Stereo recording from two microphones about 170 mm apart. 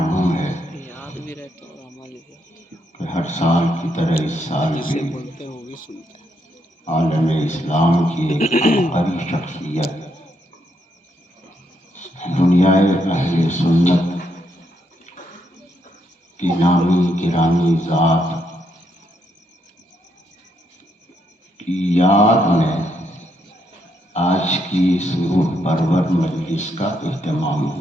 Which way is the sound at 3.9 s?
45° left (ahead or behind).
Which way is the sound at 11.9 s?
45° left (ahead or behind).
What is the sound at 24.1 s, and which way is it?
A man's voice, 40° left (ahead or behind).